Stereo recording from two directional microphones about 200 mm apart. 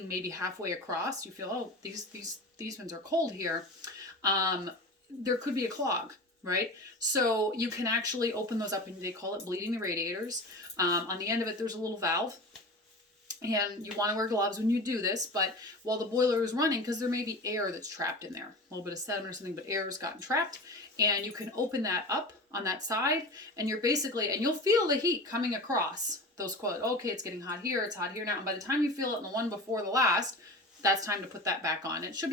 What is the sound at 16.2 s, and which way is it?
A woman's voice, 15° right (ahead or behind).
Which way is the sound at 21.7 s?
15° right (ahead or behind).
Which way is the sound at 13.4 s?
15° right (ahead or behind).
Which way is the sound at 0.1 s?
15° right (ahead or behind).